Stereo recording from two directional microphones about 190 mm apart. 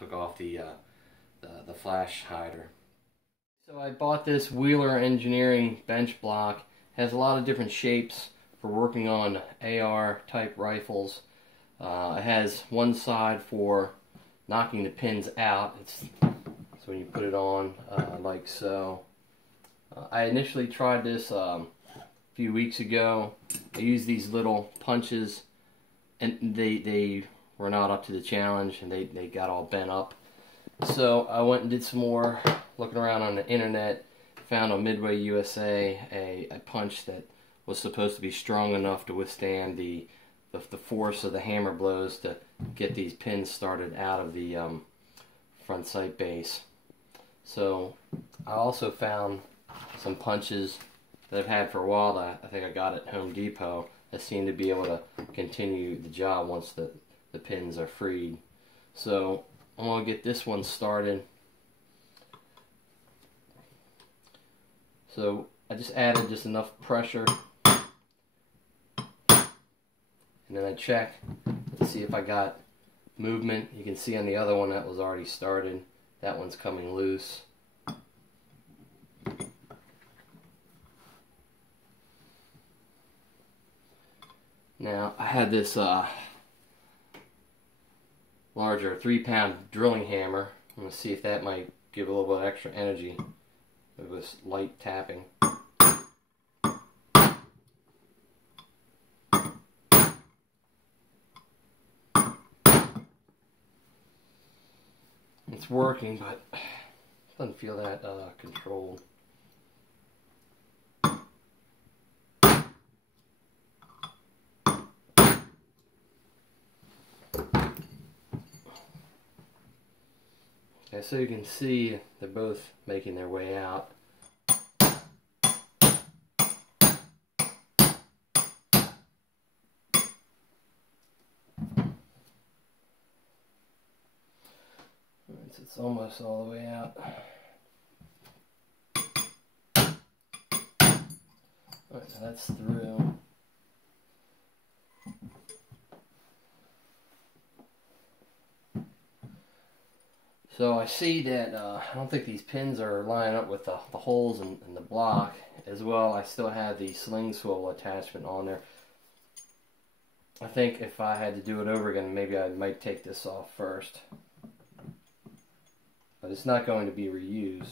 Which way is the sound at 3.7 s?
30° left (ahead or behind).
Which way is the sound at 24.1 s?
30° left (ahead or behind).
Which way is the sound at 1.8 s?
Centre (ahead or behind).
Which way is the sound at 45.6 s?
30° left (ahead or behind).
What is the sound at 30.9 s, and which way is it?
Speech, 20° left (ahead or behind).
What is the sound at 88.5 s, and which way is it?
Speech, 35° left (ahead or behind).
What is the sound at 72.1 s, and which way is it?
Speech, 25° left (ahead or behind).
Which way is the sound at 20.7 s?
30° left (ahead or behind).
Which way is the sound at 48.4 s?
15° left (ahead or behind).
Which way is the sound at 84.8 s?
25° left (ahead or behind).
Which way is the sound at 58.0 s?
25° left (ahead or behind).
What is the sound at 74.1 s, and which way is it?
Speech, 25° left (ahead or behind).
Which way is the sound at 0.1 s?
Centre (ahead or behind).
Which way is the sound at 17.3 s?
15° left (ahead or behind).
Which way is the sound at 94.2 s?
25° left (ahead or behind).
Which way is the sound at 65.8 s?
30° left (ahead or behind).